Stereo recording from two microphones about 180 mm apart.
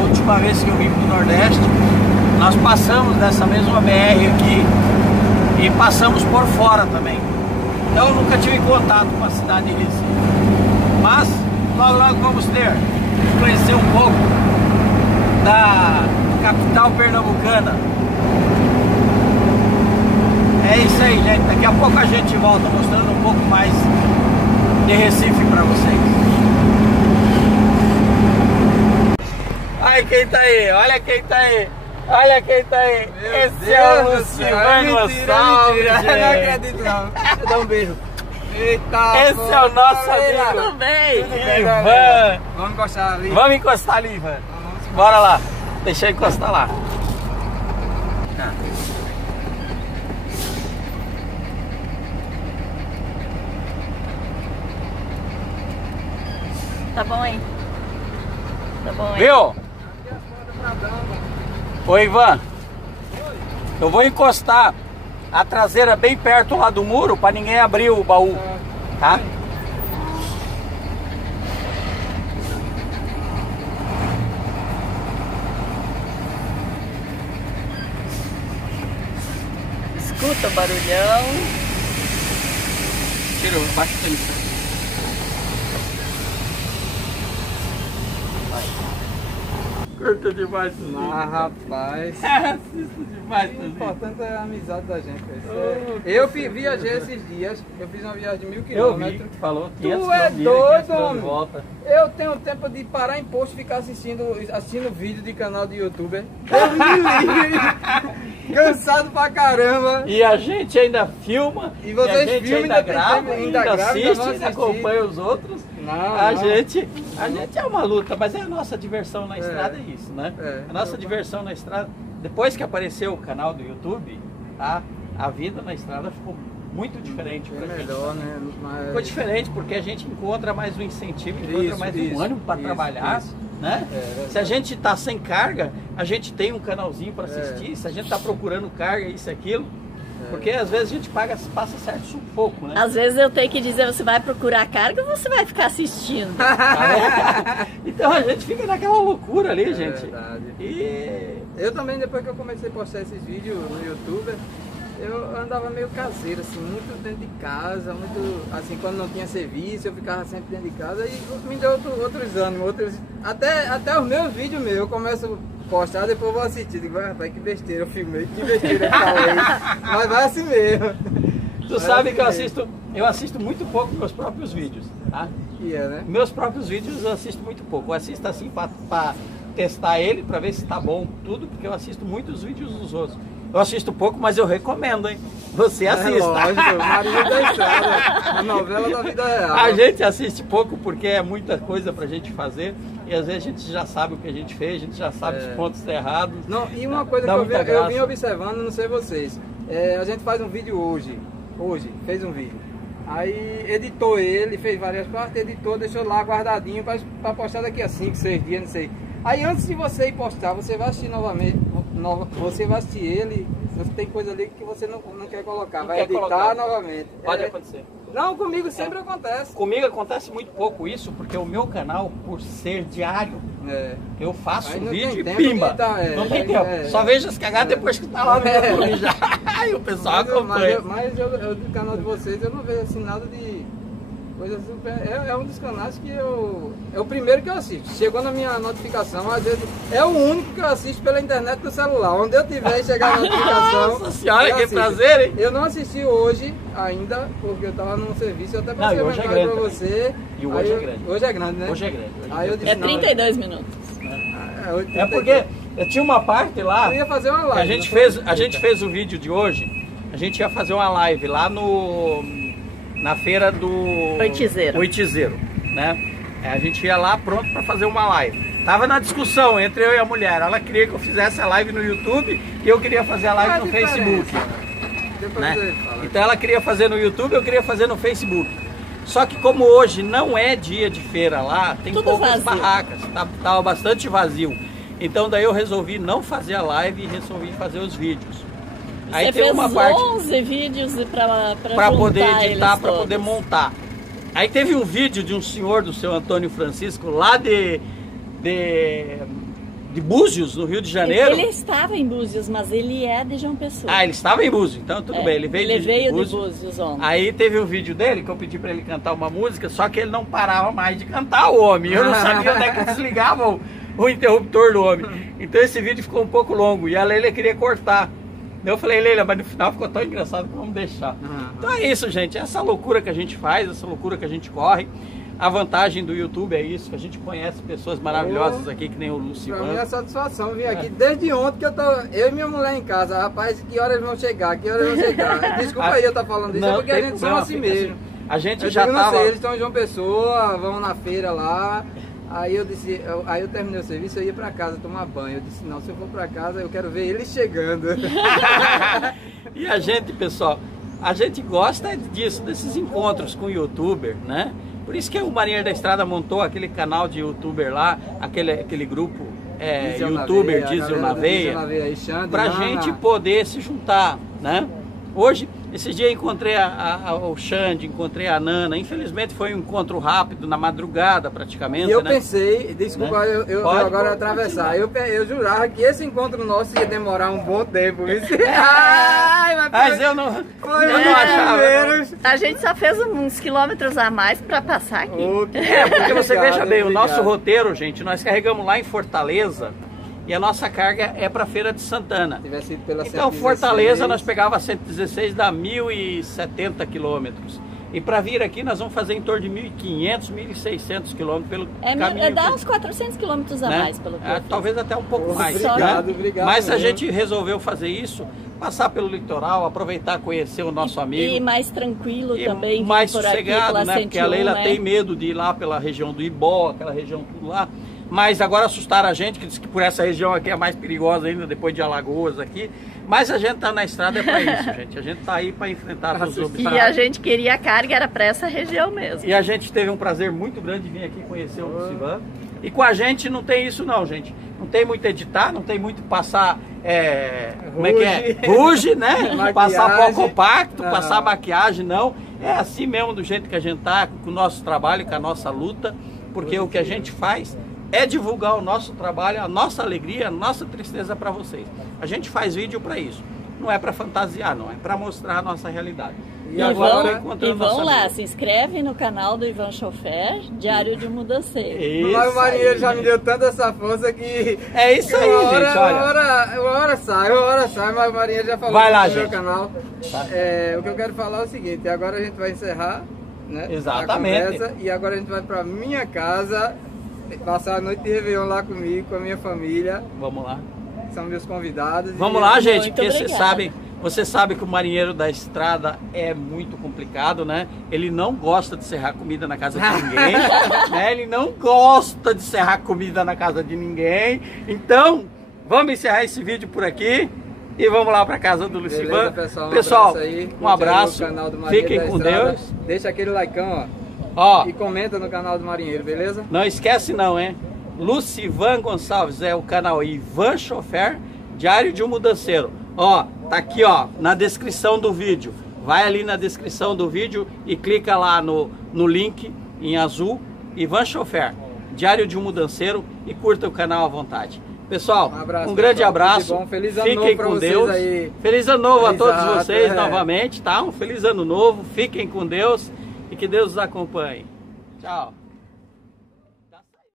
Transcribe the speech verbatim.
A última vez que eu vim para o Nordeste, nós passamos dessa mesma B R aqui e passamos por fora também. Então eu nunca tive contato com a cidade de Recife. Mas logo logo vamos ter, conhecer um pouco da capital pernambucana. É isso aí, gente. Daqui a pouco a gente volta mostrando um pouco mais de Recife para vocês. Olha quem tá aí, olha quem tá aí. Olha quem tá aí. Meu Esse Deus é o Lucivano Gonçalves. Eu não acredito não. Deixa eu dar um beijo. Eita, esse pô, é o nosso amigo. Tudo bem? Tudo bem, Ivan. Vamos encostar ali. Vamos encostar ali, Ivan. Bora lá. Deixa eu encostar lá. Ah. Tá bom aí. Tá bom aí. Viu? Oi, Ivan. Eu vou encostar a traseira bem perto lá do muro para ninguém abrir o baú, tá? Escuta o barulhão. Tira, baixa a tensão. Curta demais isso. Ah, rapaz. Assisto demais. O importante é a amizade da gente. Oh, eu viajei esses dias. Eu fiz uma viagem de mil quilômetros. Eu vi, falou. Tu é doido, homem. Eu tenho tempo de parar em posto e ficar assistindo, assistindo vídeo de canal de youtuber. Eu me livre. Cansado pra caramba. E a gente ainda filma. E vocês e a gente filmam, ainda, ainda grava, ainda, ainda, grava, assiste, ainda acompanha os outros. Não, a, não. Gente, a gente é uma luta, mas é a nossa diversão na estrada, é, é isso, né? É, a nossa é, diversão na estrada, depois que apareceu o canal do YouTube, tá? A vida na estrada ficou muito diferente. É melhor, gente, né? Mas... Ficou diferente porque a gente encontra mais um incentivo, encontra isso, mais isso, um ânimo para trabalhar, isso. Né? É, é, se a gente tá sem carga, a gente tem um canalzinho para assistir, é. Se a gente tá procurando carga, isso e aquilo. Porque às vezes a gente paga, passa certo sufoco, né? Às vezes eu tenho que dizer, você vai procurar carga ou você vai ficar assistindo? Então a gente fica naquela loucura ali, é gente. Verdade. E eu também, depois que eu comecei a postar esses vídeos no YouTube, eu andava meio caseiro, assim, muito dentro de casa, muito, assim, quando não tinha serviço, eu ficava sempre dentro de casa e me deu outro, outros ânimos, outros, até, até os meus vídeos meus, eu começo a postar, depois eu vou assistir, digo, vai, rapaz, que besteira eu filmei, que besteira eu falei, mas vai assim mesmo. Tu vai sabe assim que eu assisto, eu assisto muito pouco meus próprios vídeos, tá? Que é, né? Meus próprios vídeos eu assisto muito pouco, eu assisto assim para testar ele, para ver se tá bom tudo, porque eu assisto muitos vídeos dos outros. Eu assisto pouco, mas eu recomendo, hein? Você assista. É lógico, Maria da Estrada, a novela da vida real. A gente assiste pouco porque é muita coisa pra gente fazer e às vezes a gente já sabe o que a gente fez, a gente já sabe é. os pontos errados. Não, e uma coisa Dá que eu vim, eu vim observando, não sei vocês, é, a gente faz um vídeo hoje, hoje, fez um vídeo. Aí editou ele, fez várias partes, editou, deixou lá guardadinho pra, pra postar daqui a cinco, seis dias, não sei. Aí antes de você ir postar, você vai assistir novamente, você vai assistir ele, você tem coisa ali que você não, não quer colocar, não vai quer editar colocar. novamente. Pode é, acontecer. Não, comigo sempre é. acontece. Comigo acontece muito pouco isso, porque o meu canal, por ser diário, é. eu faço um vídeo e pimba. Tá, é, não tem tempo. É, Só é, vejo as cagadas é. depois que tá lá no é. YouTube já. Aí o pessoal mas acompanha. Eu, mas eu, eu, do canal de vocês, eu não vejo assim nada de... Coisa super, é, é um dos canais que eu... É o primeiro que eu assisto. Chegou na minha notificação, às vezes é o único que eu assisto pela internet do celular. Onde eu tiver e chegar a notificação... Nossa senhora, que prazer, hein? Eu não assisti hoje ainda, porque eu tava num serviço. Eu até passei uma mensagem é pra você. E o hoje eu, é grande. Hoje é grande, né? Hoje é grande. Hoje aí eu disse, é trinta e dois não, minutos. É, é, é porque eu tinha uma parte lá... Eu ia fazer uma live. A gente, fez, a gente fez o vídeo de hoje. A gente ia fazer uma live lá no... na feira do Oitizeiro, Oitizeiro, né? A gente ia lá pronto para fazer uma live. Tava na discussão entre eu e a mulher. Ela queria que eu fizesse a live no YouTube e eu queria fazer a live no Facebook. Né? Então ela queria fazer no YouTube, eu queria fazer no Facebook. Só que como hoje não é dia de feira lá, tem Tudo poucas vazio. barracas, tá, tava bastante vazio. Então daí eu resolvi não fazer a live e resolvi fazer os vídeos. Você Aí tem fez uma parte onze vídeos para poder editar, para poder montar. Aí teve um vídeo de um senhor do seu Antônio Francisco lá de, de, de Búzios, no Rio de Janeiro. Ele estava em Búzios, mas ele é de João Pessoa. Ah, ele estava em Búzios, então tudo é, bem. Ele veio, ele de, veio de Búzios. de Búzios ontem. Aí teve um vídeo dele que eu pedi para ele cantar uma música, só que ele não parava mais de cantar, o homem. Eu não sabia onde é que desligava o, o interruptor do homem. Então esse vídeo ficou um pouco longo e a Leila queria cortar. Eu falei, Leila, mas no final ficou tão engraçado que vamos deixar. Uhum. Então é isso, gente. Essa loucura que a gente faz, essa loucura que a gente corre. A vantagem do YouTube é isso, que a gente conhece pessoas maravilhosas oh, aqui, que nem o Luciano. Pra mim é satisfação vir aqui. É. Desde ontem que eu tô, eu e minha mulher em casa. Rapaz, que horas vão chegar? Que horas vão chegar? Desculpa aí eu estar falando isso, não, é porque a gente problema, assim mesmo. Assim. A gente eu já tava... Sei, eles estão em João Pessoa, vão na feira lá. Aí eu disse, eu, aí eu terminei o serviço, eu ia pra casa tomar banho. Eu disse, não, se eu for pra casa, eu quero ver eles chegando. E a gente, pessoal, a gente gosta disso, desses encontros com o youtuber, né? Por isso que o Marinheiro da Estrada montou aquele canal de youtuber lá, aquele, aquele grupo é, Diesel youtuber na veia, Diesel na Veia, na veia pra não, gente não. poder se juntar, né? Hoje, esses dias eu encontrei a, a, o Xande, encontrei a Nana. Infelizmente foi um encontro rápido, na madrugada praticamente. E eu né? pensei, desculpa né? eu, eu pode, agora pode, atravessar, eu, eu jurava que esse encontro nosso ia demorar um bom tempo. Ai, mas, mas eu não, foi eu não achava. Não. A gente só fez uns quilômetros a mais para passar aqui. Okay. É, porque você obrigado, veja bem, obrigado. o nosso roteiro, gente, nós carregamos lá em Fortaleza. E a nossa carga é para a Feira de Santana. Pela então Fortaleza nós pegava cento e dezesseis, dá mil e setenta quilômetros. E para vir aqui nós vamos fazer em torno de mil e quinhentos, mil e seiscentos quilômetros pelo é, caminho. É, dá uns quatrocentos quilômetros a né? mais pelo é, Talvez até um pouco oh, mais. Obrigado, né? obrigado. Mas mesmo. a gente resolveu fazer isso, passar pelo litoral, aproveitar, conhecer o nosso e, amigo. E mais tranquilo e também. Mais por sossegado, aqui, né? Porque a Leila né? tem medo de ir lá pela região do Ibó, aquela região tudo lá. Mas agora assustaram a gente, que diz que por essa região aqui é mais perigosa ainda, depois de Alagoas aqui. Mas a gente tá na estrada é para isso, gente. A gente tá aí para enfrentar todos os obstáculos. E a gente queria a carga, era para essa região mesmo. E a gente teve um prazer muito grande de vir aqui conhecer o Lucivan. E com a gente não tem isso não, gente. Não tem muito editar, não tem muito passar... É, como é que é? Ruge, né? Passar pó compacto, não. passar maquiagem, não. É assim mesmo, do jeito que a gente tá, com o nosso trabalho, com a nossa luta. Porque o que a gente faz... é divulgar o nosso trabalho, a nossa alegria, a nossa tristeza para vocês. A gente faz vídeo para isso. Não é para fantasiar, não. É para mostrar a nossa realidade. E, e agora, vão, vão lá, se inscreve no canal do Ivan Chofer, Diário de um Mudanceiro. Mas o Marinheiro já me deu tanta essa força que... É isso que aí, hora, gente, olha. Uma hora, uma hora sai, uma hora sai, mas o Marinheiro já falou vai lá, no meu canal. Tá. É, o que eu quero falar é o seguinte, agora a gente vai encerrar né, Exatamente. a conversa e agora a gente vai para minha casa... passar a noite de Réveillon lá comigo, com a minha família. Vamos lá. São meus convidados. Vamos lá, gente, porque vocês sabem, você sabe que o Marinheiro da Estrada é muito complicado, né? Ele não gosta de serrar comida na casa de ninguém, né? Ele não gosta de serrar comida na casa de ninguém. Então, vamos encerrar esse vídeo por aqui e vamos lá para casa do Lucivan. Pessoal, um pessoal, abraço, aí, um abraço. Fiquem com Deus. Deixa aquele likeão, ó. Ó, e comenta no canal do Marinheiro, beleza? Não esquece não, hein? Lucivan Gonçalves é o canal Ivan Chofer, Diário de um Mudanceiro. Ó, tá aqui ó, na descrição do vídeo. Vai ali na descrição do vídeo e clica lá no, no link em azul, Ivan Chofer, Diário de um Mudanceiro, e curta o canal à vontade. Pessoal, um, abraço, um grande pessoal, abraço, bom. Feliz ano fiquem novo com Deus, aí. Feliz ano novo Exato, a todos vocês é. novamente, tá? Um feliz ano novo, fiquem com Deus. E que Deus os acompanhe. Tchau.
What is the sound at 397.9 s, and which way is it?
Speech, centre (ahead or behind).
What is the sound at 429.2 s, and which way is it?
Speech, 10° right (ahead or behind).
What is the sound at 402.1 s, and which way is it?
A woman's voice, 30° right (ahead or behind).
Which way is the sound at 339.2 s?
10° left (ahead or behind).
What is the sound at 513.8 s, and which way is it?
A man's voice, centre (ahead or behind).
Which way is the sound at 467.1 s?
10° left (ahead or behind).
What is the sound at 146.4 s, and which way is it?
A man's voice, 15° left (ahead or behind).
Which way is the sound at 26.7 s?
Centre (ahead or behind).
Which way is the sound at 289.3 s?
35° right (ahead or behind).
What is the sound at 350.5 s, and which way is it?
Speech, centre (ahead or behind).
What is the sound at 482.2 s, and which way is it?
Speech, centre (ahead or behind).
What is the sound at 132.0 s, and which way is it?
A man's voice, 10° left (ahead or behind).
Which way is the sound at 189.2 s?
15° left (ahead or behind).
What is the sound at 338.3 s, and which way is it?
Speech, 5° right (ahead or behind).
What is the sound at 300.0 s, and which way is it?
Speech, centre (ahead or behind).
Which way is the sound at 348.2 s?
Centre (ahead or behind).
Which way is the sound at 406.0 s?
20° left (ahead or behind).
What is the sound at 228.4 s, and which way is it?
Speech, 15° left (ahead or behind).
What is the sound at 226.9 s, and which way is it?
Speech, centre (ahead or behind).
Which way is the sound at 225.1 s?
15° left (ahead or behind).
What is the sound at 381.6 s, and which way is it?
Speech, 15° left (ahead or behind).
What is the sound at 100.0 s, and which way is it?
Speech, 10° left (ahead or behind).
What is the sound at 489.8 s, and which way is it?
A man's voice, 15° left (ahead or behind).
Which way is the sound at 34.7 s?
5° left (ahead or behind).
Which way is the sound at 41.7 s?
5° right (ahead or behind).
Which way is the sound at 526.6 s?
10° left (ahead or behind).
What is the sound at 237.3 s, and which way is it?
Speech, 20° left (ahead or behind).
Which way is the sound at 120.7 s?
Centre (ahead or behind).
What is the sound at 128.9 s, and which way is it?
Speech, centre (ahead or behind).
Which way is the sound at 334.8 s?
15° right (ahead or behind).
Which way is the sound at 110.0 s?
5° right (ahead or behind).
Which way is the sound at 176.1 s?
Centre (ahead or behind).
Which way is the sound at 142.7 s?
25° right (ahead or behind).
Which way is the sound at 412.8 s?
5° right (ahead or behind).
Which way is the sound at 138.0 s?
25° left (ahead or behind).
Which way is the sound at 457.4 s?
30° right (ahead or behind).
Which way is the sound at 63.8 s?
30° left (ahead or behind).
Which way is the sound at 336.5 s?
5° right (ahead or behind).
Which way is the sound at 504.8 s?
10° left (ahead or behind).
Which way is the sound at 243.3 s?
Centre (ahead or behind).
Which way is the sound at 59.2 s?
Centre (ahead or behind).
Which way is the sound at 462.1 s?
10° left (ahead or behind).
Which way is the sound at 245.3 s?
15° left (ahead or behind).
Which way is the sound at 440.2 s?
Centre (ahead or behind).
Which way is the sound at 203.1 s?
15° left (ahead or behind).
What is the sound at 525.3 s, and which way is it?
A man's voice, 10° left (ahead or behind).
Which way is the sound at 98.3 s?
5° left (ahead or behind).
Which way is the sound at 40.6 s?
20° right (ahead or behind).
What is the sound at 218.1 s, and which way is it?
Speech, 15° left (ahead or behind).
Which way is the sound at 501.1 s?
10° left (ahead or behind).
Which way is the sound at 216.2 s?
15° left (ahead or behind).